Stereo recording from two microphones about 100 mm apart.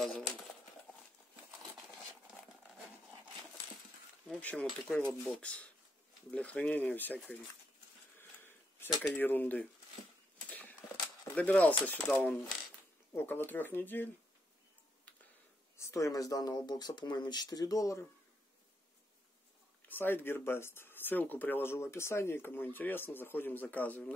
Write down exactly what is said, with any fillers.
В общем, вот такой вот бокс для хранения всякой, всякой ерунды. Добирался сюда он около трех недель. Стоимость данного бокса, по-моему, четыре доллара. Сайт Gearbest. Ссылку приложу в описании. Кому интересно, заходим, заказываем.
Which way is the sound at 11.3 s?
15° left (ahead or behind).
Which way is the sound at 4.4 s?
15° left (ahead or behind).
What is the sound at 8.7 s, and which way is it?
Speech, 20° left (ahead or behind).